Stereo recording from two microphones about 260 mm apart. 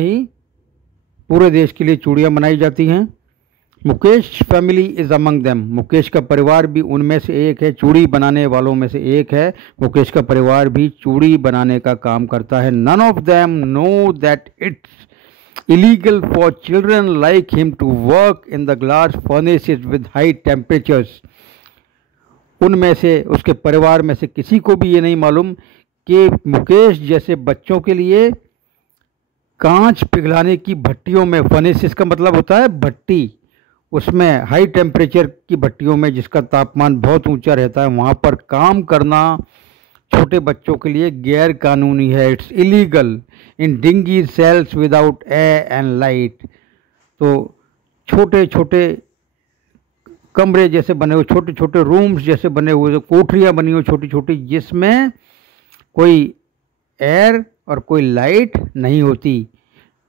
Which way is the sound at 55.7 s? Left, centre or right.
Right.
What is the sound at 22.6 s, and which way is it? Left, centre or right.
A man's voice, right.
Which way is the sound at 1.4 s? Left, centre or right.
Right.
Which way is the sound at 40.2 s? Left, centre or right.
Right.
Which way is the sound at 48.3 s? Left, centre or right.
Right.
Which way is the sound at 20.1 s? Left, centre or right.
Right.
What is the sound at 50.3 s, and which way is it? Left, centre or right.
Speech, right.